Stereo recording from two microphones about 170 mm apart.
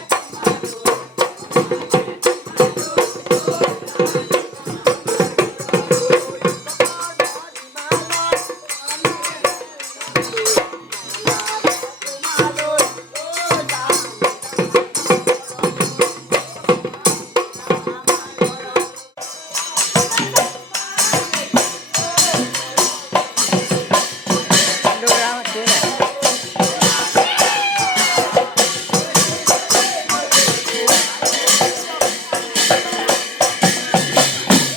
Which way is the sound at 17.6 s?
25° right (ahead or behind).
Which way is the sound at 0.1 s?
25° right (ahead or behind).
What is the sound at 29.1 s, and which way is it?
Music, 15° left (ahead or behind).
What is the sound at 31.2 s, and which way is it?
Music, 15° left (ahead or behind).